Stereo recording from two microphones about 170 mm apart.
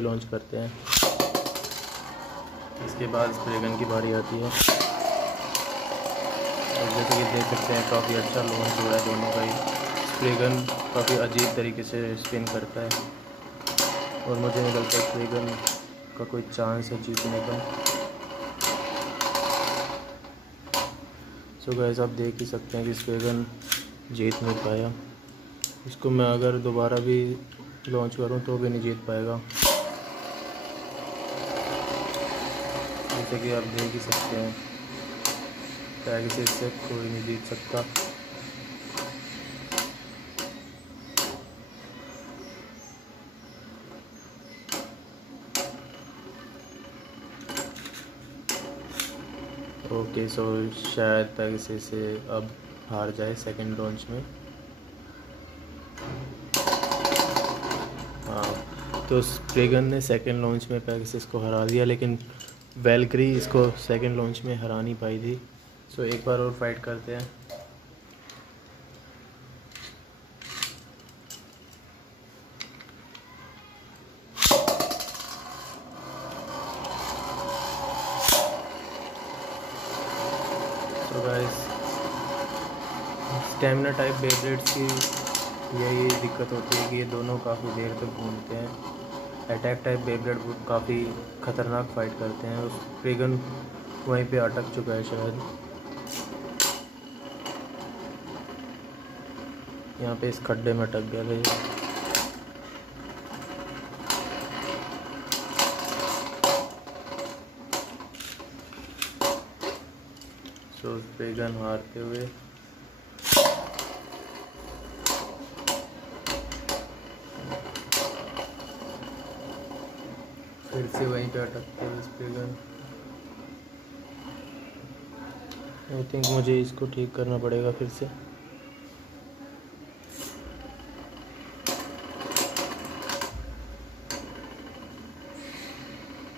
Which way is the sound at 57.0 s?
Centre (ahead or behind).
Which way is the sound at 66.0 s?
25° right (ahead or behind).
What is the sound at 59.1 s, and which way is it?
Speech, 55° right (ahead or behind).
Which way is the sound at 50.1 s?
25° right (ahead or behind).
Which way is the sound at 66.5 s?
10° right (ahead or behind).